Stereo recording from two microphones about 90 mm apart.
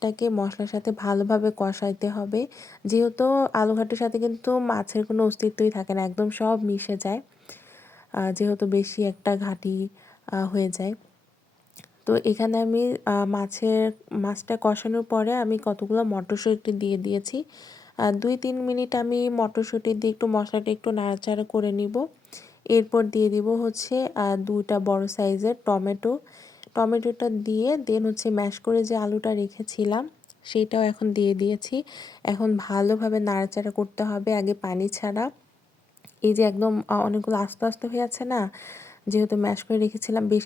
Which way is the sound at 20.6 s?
75° left (ahead or behind).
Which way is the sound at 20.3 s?
45° left (ahead or behind).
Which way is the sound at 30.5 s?
80° left.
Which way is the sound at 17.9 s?
40° left (ahead or behind).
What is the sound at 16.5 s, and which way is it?
Speech, 60° left (ahead or behind).